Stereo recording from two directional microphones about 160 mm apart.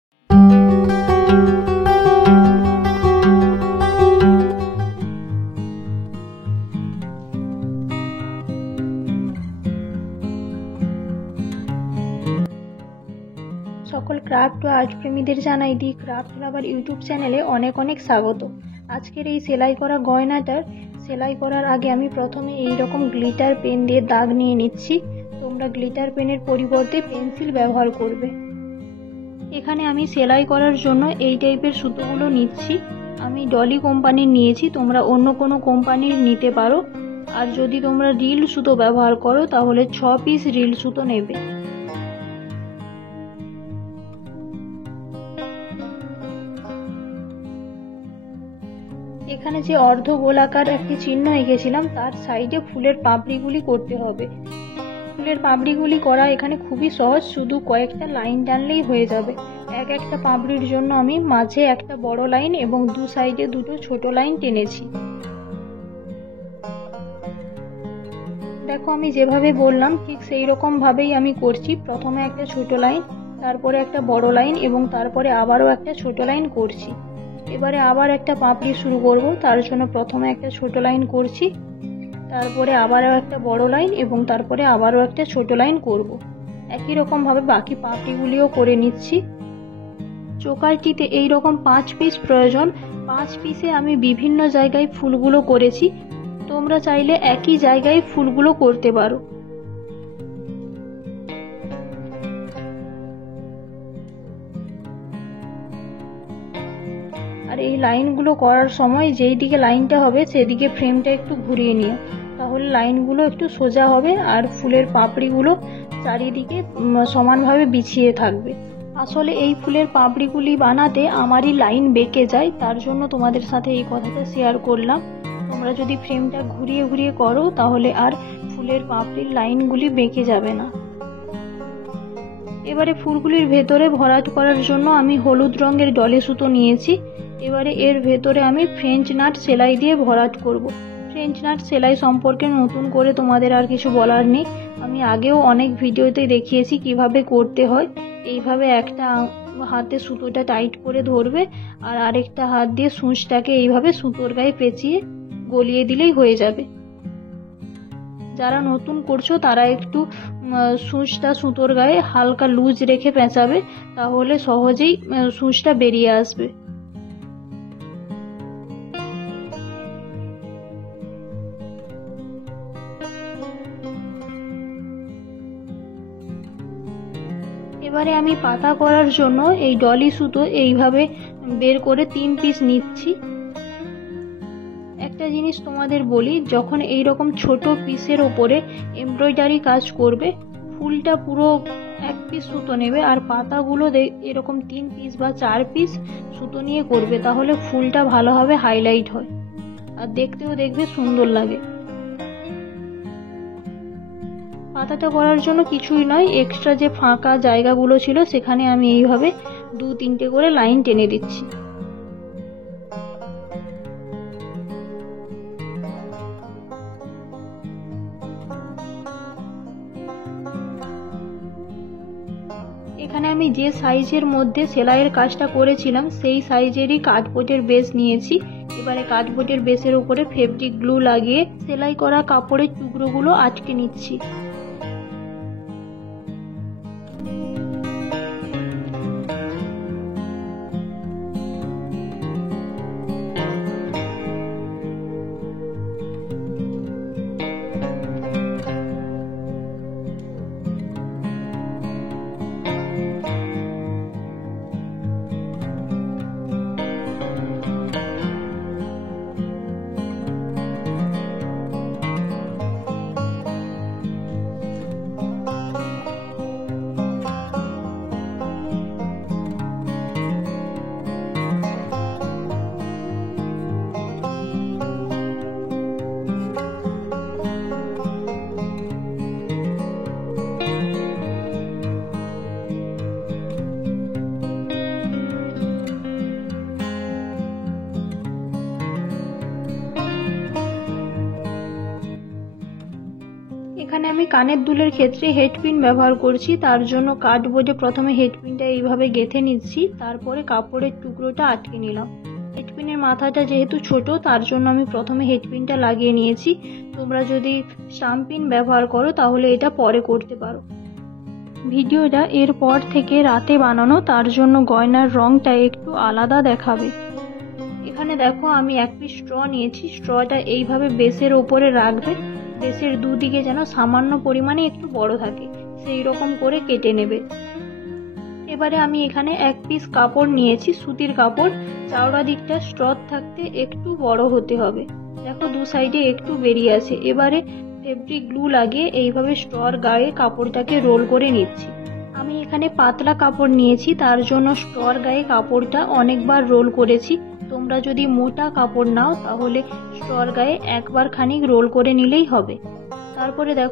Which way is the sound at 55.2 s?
85° left.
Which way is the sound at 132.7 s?
70° left (ahead or behind).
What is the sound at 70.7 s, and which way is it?
A woman's voice, 75° left (ahead or behind).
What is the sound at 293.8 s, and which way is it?
A woman's voice, 65° left (ahead or behind).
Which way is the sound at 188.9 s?
75° left (ahead or behind).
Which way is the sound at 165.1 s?
70° left (ahead or behind).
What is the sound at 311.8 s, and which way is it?
A woman's voice, 75° left (ahead or behind).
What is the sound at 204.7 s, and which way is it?
Speech, 70° left (ahead or behind).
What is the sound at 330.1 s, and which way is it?
A woman's voice, 85° left.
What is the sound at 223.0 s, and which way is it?
Speech, 85° left.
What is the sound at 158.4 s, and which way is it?
A woman's voice, 70° left (ahead or behind).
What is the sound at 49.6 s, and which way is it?
A woman's voice, 70° left (ahead or behind).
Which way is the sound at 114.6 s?
80° left.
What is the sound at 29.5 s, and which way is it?
A woman's voice, 90° left.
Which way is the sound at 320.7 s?
85° left.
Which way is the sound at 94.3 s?
80° left.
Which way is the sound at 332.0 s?
80° left.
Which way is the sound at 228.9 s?
70° left (ahead or behind).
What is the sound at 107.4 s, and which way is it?
A woman's voice, 80° left.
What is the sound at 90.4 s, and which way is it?
Speech, 70° left (ahead or behind).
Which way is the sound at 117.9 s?
80° left.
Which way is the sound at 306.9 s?
75° left (ahead or behind).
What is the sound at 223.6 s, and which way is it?
A woman's voice, 90° left.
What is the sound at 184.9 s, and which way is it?
A woman's voice, 70° left (ahead or behind).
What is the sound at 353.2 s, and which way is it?
A woman's voice, 70° left (ahead or behind).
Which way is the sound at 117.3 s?
70° left (ahead or behind).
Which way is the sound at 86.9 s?
70° left (ahead or behind).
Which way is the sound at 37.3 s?
80° left.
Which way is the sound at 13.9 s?
65° left (ahead or behind).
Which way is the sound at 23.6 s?
65° left (ahead or behind).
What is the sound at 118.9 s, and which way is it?
A woman's voice, 70° left (ahead or behind).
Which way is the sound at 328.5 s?
75° left (ahead or behind).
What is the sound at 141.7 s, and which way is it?
A woman's voice, 70° left (ahead or behind).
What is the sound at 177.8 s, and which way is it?
A woman's voice, 85° left.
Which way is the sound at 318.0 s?
75° left (ahead or behind).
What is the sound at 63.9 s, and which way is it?
A woman's voice, 85° left.